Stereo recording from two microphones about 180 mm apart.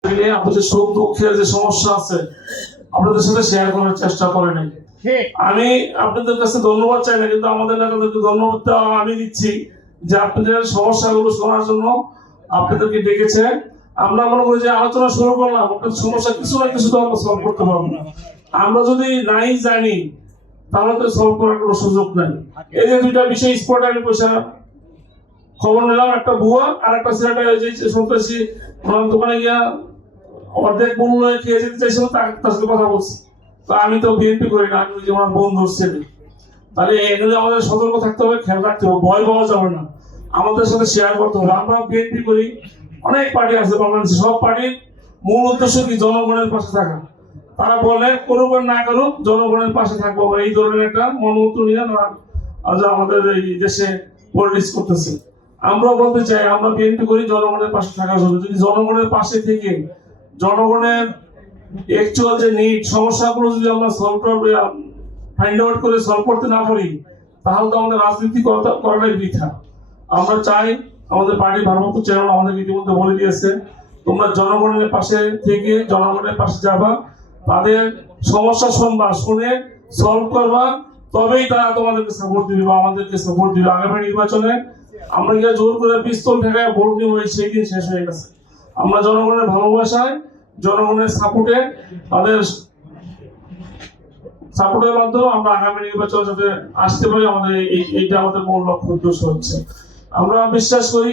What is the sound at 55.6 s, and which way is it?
A man's voice, 35° right (ahead or behind).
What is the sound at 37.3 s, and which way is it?
A man's voice, 35° right (ahead or behind).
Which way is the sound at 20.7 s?
35° right (ahead or behind).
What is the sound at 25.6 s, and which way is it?
A man's voice, 35° right (ahead or behind).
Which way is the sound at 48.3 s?
35° right (ahead or behind).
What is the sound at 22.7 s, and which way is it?
A man's voice, 35° right (ahead or behind).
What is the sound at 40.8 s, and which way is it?
A man's voice, 35° right (ahead or behind).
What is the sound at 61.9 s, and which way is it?
Speech, 35° right (ahead or behind).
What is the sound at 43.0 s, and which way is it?
A man's voice, 35° right (ahead or behind).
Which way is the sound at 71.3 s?
35° right (ahead or behind).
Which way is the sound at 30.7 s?
35° right (ahead or behind).